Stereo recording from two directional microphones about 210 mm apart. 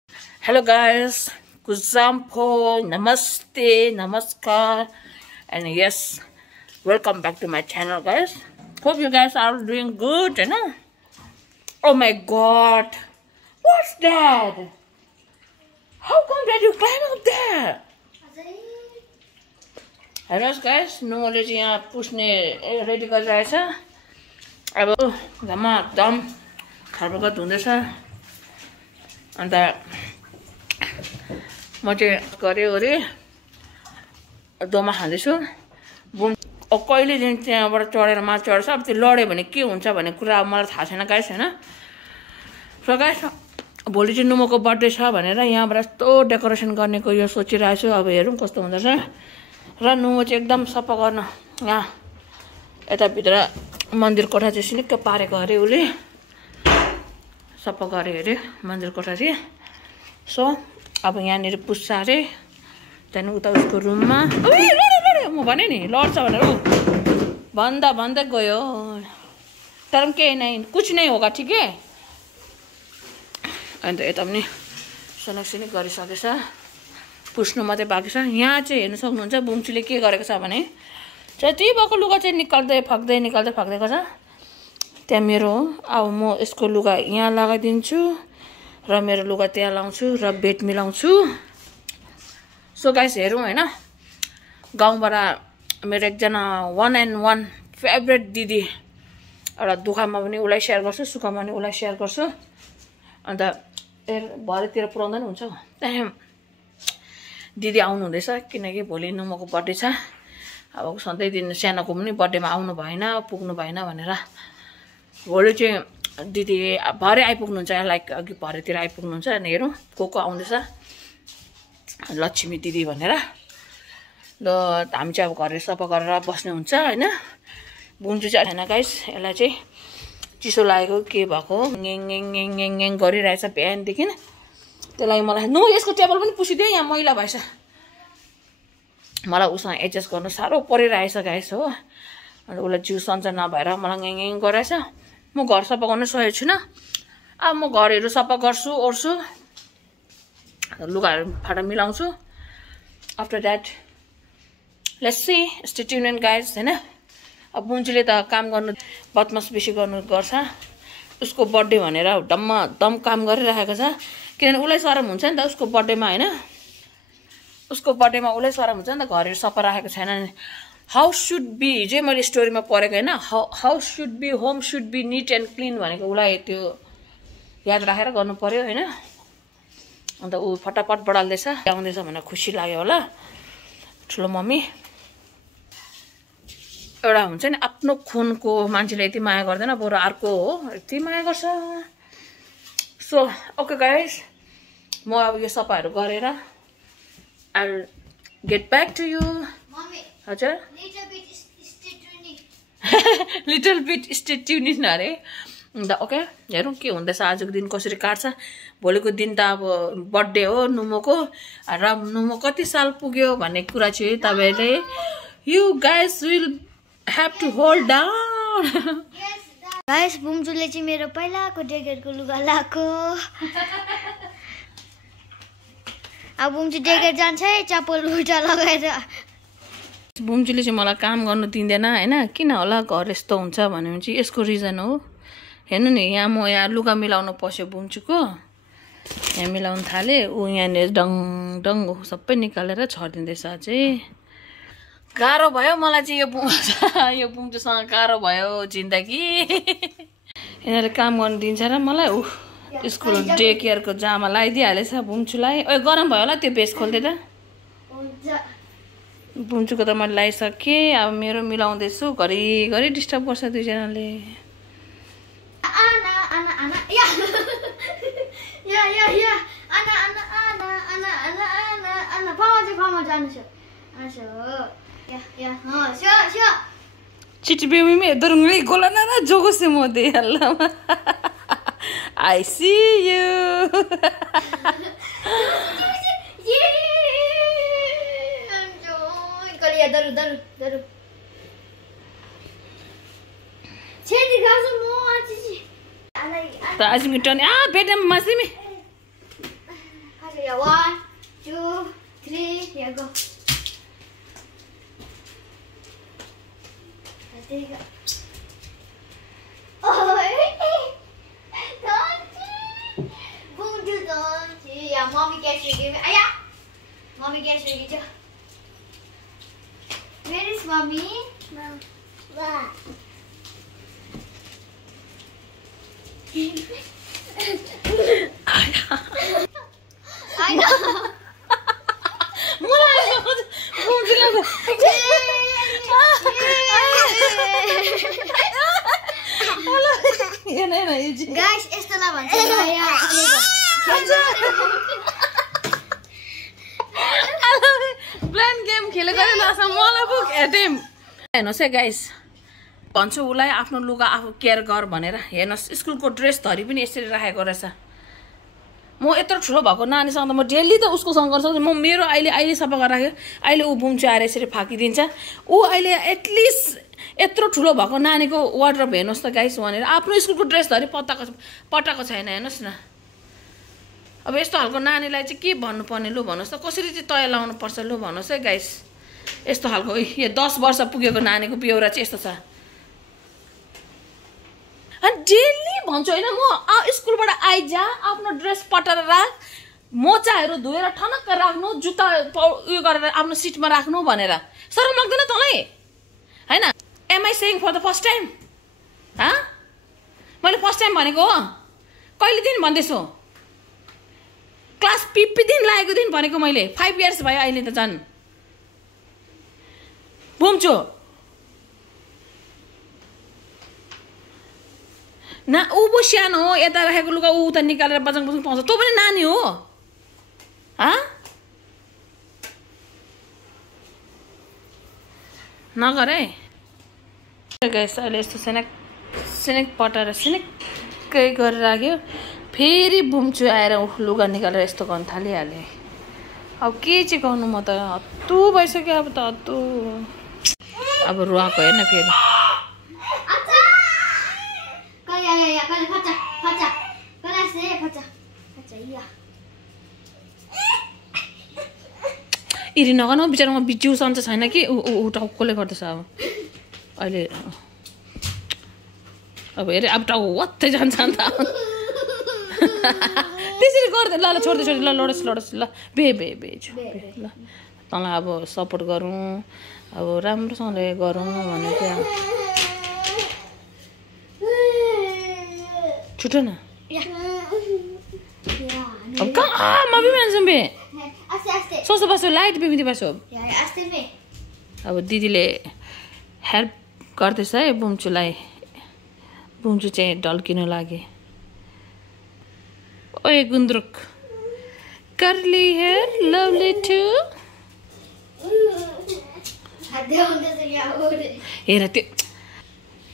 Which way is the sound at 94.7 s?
5° right (ahead or behind).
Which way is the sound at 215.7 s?
5° left (ahead or behind).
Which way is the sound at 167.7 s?
10° left (ahead or behind).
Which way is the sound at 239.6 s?
15° right (ahead or behind).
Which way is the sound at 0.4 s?
Centre (ahead or behind).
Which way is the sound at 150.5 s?
5° right (ahead or behind).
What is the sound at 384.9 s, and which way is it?
A woman's voice, centre (ahead or behind).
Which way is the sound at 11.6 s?
5° right (ahead or behind).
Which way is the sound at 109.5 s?
10° right (ahead or behind).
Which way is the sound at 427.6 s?
Centre (ahead or behind).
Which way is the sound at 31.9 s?
5° right (ahead or behind).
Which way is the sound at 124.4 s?
Centre (ahead or behind).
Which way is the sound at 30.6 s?
10° right (ahead or behind).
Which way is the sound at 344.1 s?
10° left (ahead or behind).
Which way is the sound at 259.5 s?
5° right (ahead or behind).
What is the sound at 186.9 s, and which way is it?
Speech, centre (ahead or behind).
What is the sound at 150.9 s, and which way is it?
A woman's voice, 5° right (ahead or behind).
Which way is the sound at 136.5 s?
15° left (ahead or behind).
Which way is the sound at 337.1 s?
Centre (ahead or behind).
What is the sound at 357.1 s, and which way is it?
A woman's voice, 55° left (ahead or behind).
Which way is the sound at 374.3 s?
Centre (ahead or behind).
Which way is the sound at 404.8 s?
5° right (ahead or behind).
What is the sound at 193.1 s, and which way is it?
Speech, 10° right (ahead or behind).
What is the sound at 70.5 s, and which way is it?
Speech, centre (ahead or behind).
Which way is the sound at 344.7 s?
20° left (ahead or behind).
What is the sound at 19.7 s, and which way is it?
Speech, 20° left (ahead or behind).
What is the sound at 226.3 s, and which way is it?
Speech, centre (ahead or behind).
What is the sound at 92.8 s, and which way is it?
A woman's voice, 5° right (ahead or behind).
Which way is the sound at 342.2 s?
5° right (ahead or behind).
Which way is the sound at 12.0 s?
10° left (ahead or behind).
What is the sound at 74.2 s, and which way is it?
A woman's voice, centre (ahead or behind).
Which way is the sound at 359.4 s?
5° right (ahead or behind).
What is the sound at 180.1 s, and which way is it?
Speech, 5° left (ahead or behind).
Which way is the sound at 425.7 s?
5° right (ahead or behind).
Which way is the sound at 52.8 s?
15° right (ahead or behind).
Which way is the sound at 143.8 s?
5° right (ahead or behind).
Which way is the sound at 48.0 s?
45° left (ahead or behind).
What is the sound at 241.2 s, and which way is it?
Mantra, 20° left (ahead or behind).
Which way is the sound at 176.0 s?
20° left (ahead or behind).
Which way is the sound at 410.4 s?
5° right (ahead or behind).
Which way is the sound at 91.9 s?
10° right (ahead or behind).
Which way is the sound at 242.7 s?
Centre (ahead or behind).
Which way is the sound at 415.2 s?
5° right (ahead or behind).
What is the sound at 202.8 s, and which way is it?
Speech, centre (ahead or behind).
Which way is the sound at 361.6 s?
10° right (ahead or behind).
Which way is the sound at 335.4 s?
15° left (ahead or behind).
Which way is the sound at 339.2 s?
5° left (ahead or behind).